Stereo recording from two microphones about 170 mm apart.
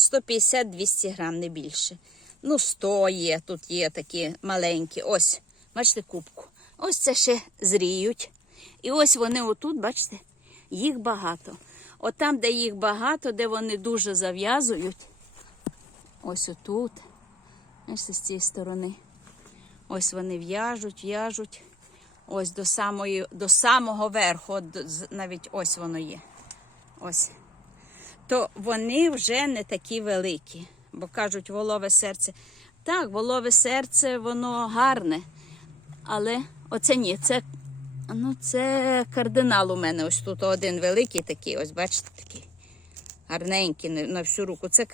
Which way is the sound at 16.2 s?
25° left (ahead or behind).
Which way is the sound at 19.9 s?
Centre (ahead or behind).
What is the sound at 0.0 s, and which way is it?
Speech, centre (ahead or behind).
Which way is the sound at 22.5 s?
Centre (ahead or behind).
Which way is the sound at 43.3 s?
10° right (ahead or behind).